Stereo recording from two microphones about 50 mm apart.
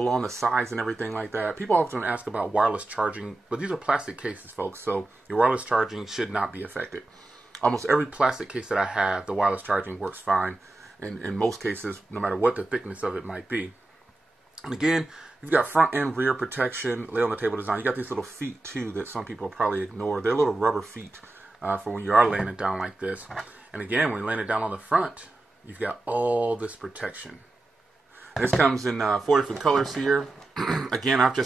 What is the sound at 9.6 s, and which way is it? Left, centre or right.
Speech, right.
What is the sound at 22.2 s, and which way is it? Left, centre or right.
Speech, centre.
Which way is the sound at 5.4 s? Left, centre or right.
Right.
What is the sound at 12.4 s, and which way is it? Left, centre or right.
Speech, right.